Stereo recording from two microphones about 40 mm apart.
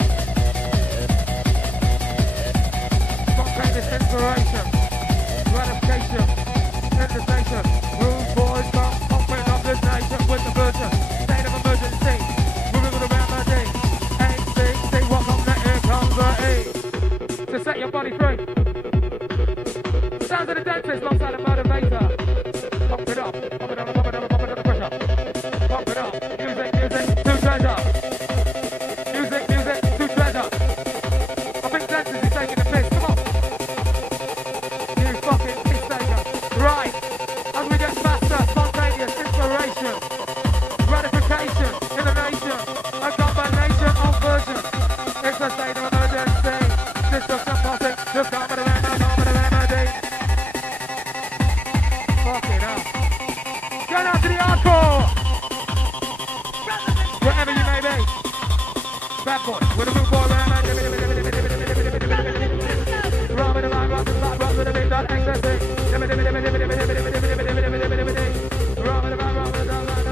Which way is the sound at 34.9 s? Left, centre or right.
Left.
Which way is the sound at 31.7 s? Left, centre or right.
Left.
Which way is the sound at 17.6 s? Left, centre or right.
Left.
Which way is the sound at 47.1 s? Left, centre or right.
Left.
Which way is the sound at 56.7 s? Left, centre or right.
Left.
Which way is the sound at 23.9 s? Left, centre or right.
Left.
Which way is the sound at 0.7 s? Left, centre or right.
Left.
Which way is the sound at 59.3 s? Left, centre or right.
Left.